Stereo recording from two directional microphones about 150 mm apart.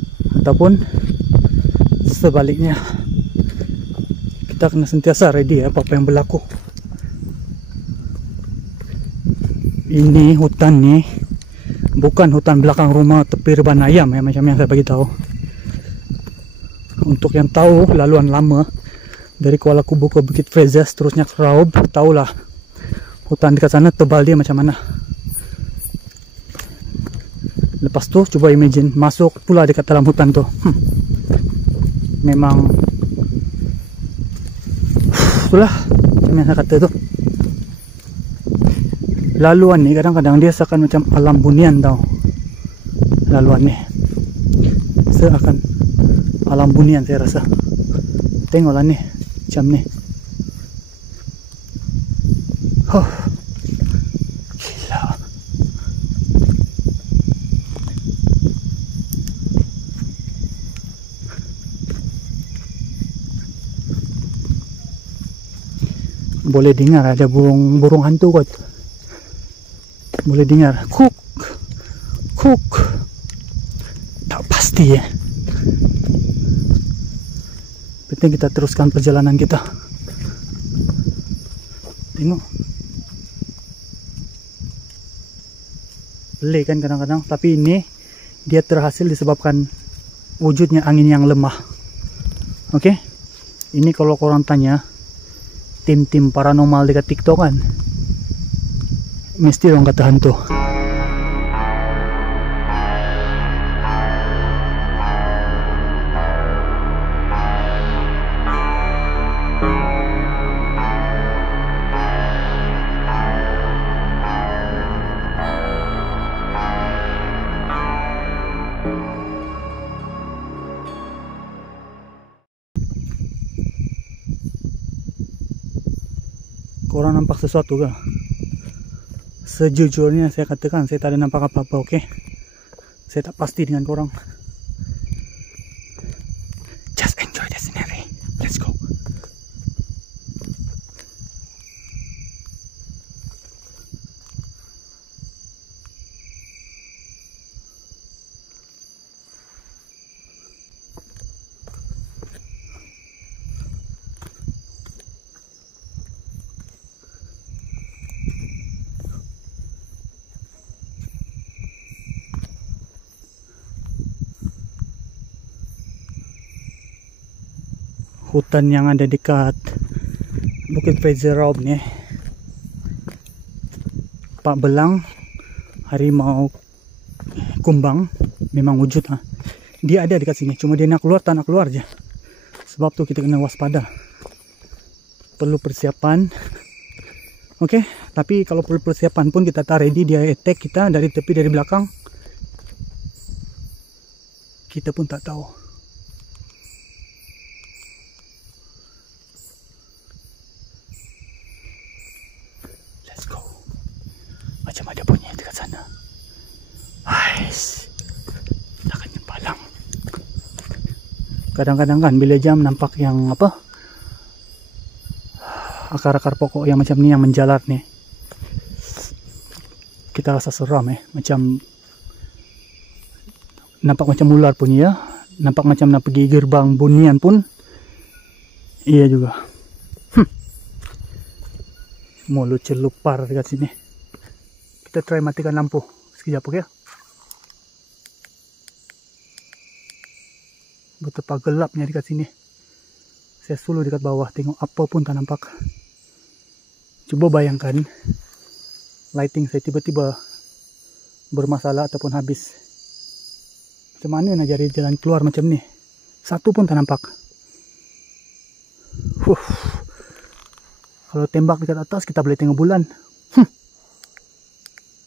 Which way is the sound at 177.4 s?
45° right (ahead or behind).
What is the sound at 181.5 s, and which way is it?
Speech, 55° right (ahead or behind).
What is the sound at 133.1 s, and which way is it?
Speech, 15° right (ahead or behind).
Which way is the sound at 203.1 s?
30° right (ahead or behind).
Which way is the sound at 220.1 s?
15° right (ahead or behind).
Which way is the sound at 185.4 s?
40° right (ahead or behind).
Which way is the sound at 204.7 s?
30° right (ahead or behind).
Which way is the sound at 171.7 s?
30° right (ahead or behind).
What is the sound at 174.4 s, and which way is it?
Speech, 30° right (ahead or behind).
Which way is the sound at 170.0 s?
45° right (ahead or behind).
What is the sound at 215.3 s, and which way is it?
Speech, 15° right (ahead or behind).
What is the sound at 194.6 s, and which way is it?
Speech, centre (ahead or behind).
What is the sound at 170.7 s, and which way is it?
Speech, 55° right (ahead or behind).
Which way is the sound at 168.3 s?
55° right (ahead or behind).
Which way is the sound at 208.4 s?
10° right (ahead or behind).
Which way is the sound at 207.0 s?
15° right (ahead or behind).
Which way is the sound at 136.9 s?
60° right (ahead or behind).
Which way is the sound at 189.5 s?
30° right (ahead or behind).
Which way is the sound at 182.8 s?
30° right (ahead or behind).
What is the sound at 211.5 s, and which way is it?
Speech, 30° right (ahead or behind).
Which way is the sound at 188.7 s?
55° right (ahead or behind).